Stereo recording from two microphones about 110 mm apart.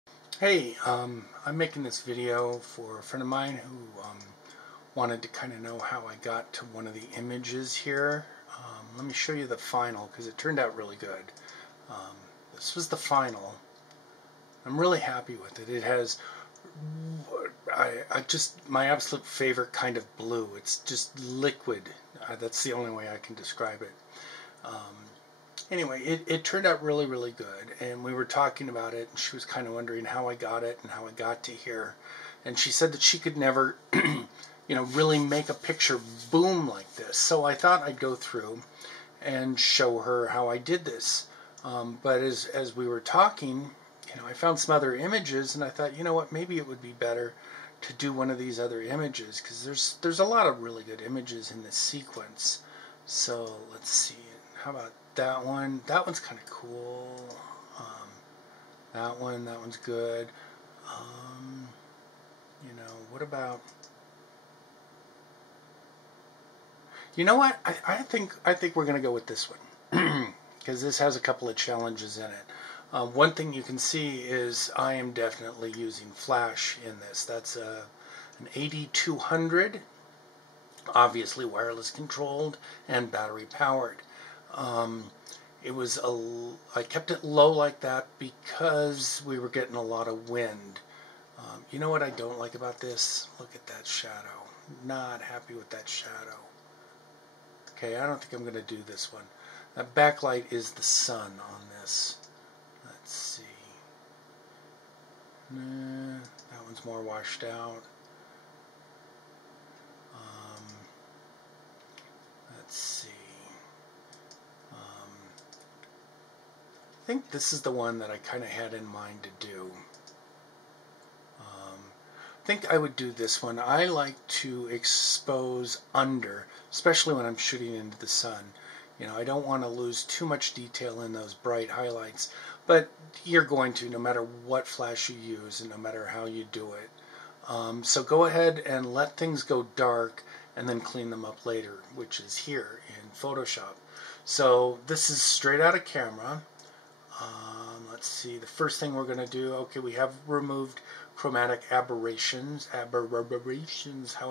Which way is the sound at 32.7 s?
40° left (ahead or behind).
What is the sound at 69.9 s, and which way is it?
Throat clearing, 40° left (ahead or behind).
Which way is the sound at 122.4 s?
40° left (ahead or behind).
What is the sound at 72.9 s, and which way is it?
Speech, 40° left (ahead or behind).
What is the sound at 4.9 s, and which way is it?
Speech, 40° left (ahead or behind).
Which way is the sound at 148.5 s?
45° left (ahead or behind).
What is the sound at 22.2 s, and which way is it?
Speech, 40° left (ahead or behind).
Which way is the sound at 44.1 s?
40° left (ahead or behind).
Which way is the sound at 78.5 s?
45° left (ahead or behind).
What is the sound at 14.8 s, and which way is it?
Speech, 40° left (ahead or behind).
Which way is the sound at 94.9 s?
35° left (ahead or behind).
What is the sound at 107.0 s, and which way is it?
Speech, 40° left (ahead or behind).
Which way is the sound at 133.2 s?
40° left (ahead or behind).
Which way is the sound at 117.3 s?
35° left (ahead or behind).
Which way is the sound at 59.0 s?
40° left (ahead or behind).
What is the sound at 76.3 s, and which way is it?
Speech, 60° left (ahead or behind).